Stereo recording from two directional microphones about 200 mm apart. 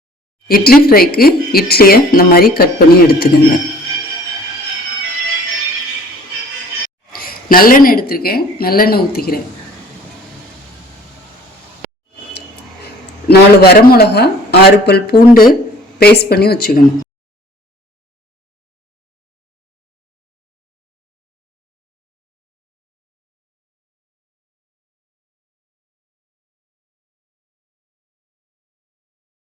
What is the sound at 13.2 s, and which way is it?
Speech, 50° left (ahead or behind).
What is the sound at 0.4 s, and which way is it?
Speech, 50° left (ahead or behind).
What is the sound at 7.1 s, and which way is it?
Speech, 45° left (ahead or behind).